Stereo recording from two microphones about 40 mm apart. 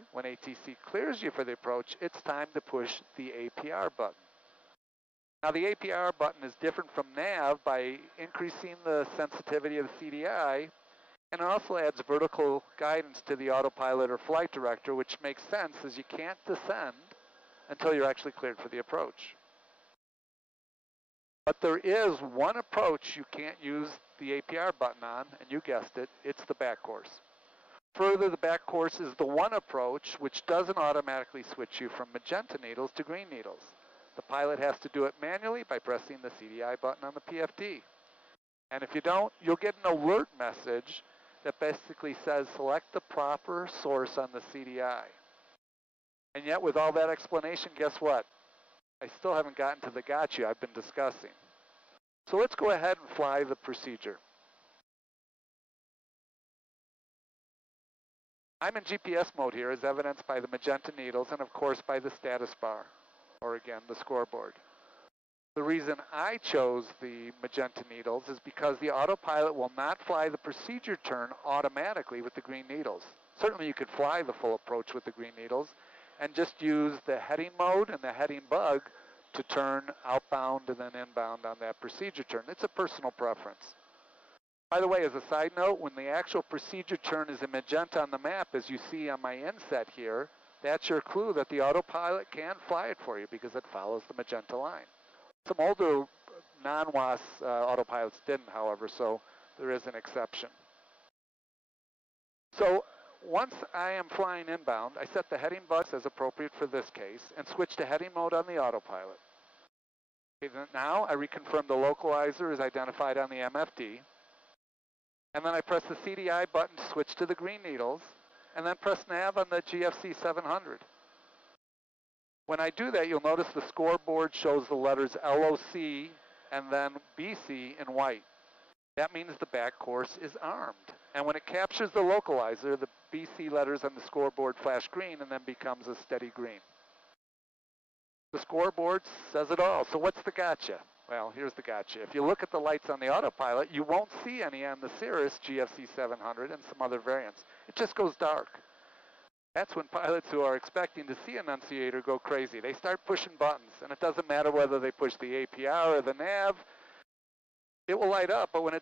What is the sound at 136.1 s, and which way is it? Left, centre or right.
Speech, right.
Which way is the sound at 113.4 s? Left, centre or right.
Right.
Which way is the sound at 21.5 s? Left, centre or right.
Right.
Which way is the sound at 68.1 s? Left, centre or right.
Right.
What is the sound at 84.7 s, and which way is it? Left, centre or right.
Speech, right.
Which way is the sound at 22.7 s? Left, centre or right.
Right.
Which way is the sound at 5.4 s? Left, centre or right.
Right.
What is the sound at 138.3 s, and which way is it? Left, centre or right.
Speech, right.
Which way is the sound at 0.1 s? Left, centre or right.
Right.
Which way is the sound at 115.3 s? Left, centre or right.
Right.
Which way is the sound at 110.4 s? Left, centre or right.
Right.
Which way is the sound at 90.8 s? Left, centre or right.
Right.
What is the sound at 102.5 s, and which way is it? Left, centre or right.
Speech, right.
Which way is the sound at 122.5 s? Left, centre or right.
Right.